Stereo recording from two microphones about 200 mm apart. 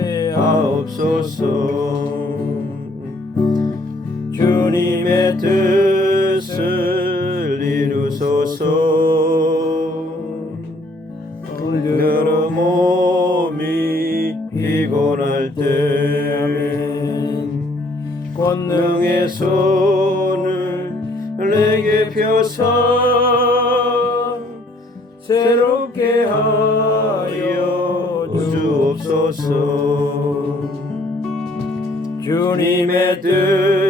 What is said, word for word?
하옵소서. 주님의 뜻을 이루소서. 오늘은 몸이 피곤할 때 권능의 손을 내게 펴서 새롭게 하여 주옵소서. 주님의 뜻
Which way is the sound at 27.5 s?
45° right (ahead or behind).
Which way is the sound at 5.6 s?
45° right (ahead or behind).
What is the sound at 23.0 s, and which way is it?
Music, 45° right (ahead or behind).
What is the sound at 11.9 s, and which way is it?
Mantra, 45° right (ahead or behind).